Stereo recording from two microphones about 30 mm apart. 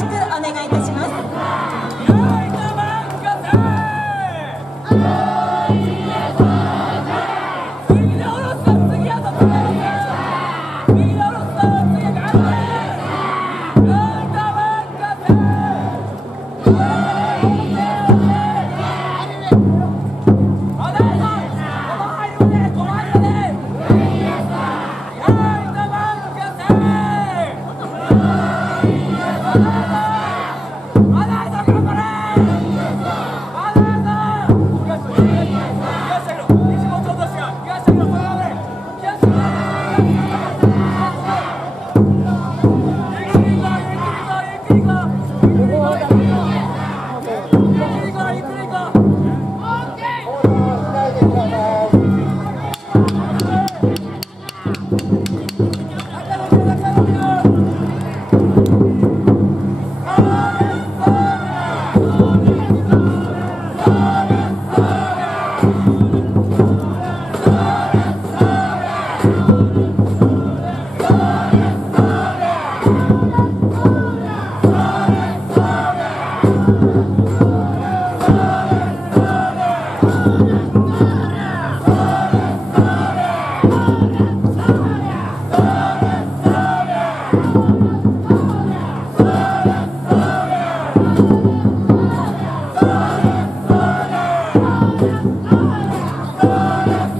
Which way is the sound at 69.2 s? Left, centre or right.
Centre.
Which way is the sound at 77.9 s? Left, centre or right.
Centre.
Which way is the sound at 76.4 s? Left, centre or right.
Centre.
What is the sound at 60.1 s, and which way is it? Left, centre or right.
Music, centre.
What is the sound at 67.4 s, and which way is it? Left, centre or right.
Crowd, centre.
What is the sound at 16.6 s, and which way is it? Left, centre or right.
Music, centre.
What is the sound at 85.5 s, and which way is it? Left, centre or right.
Crowd, centre.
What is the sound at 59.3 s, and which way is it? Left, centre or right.
Music, centre.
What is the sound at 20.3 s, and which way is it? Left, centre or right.
Music, centre.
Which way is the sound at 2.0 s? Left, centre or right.
Centre.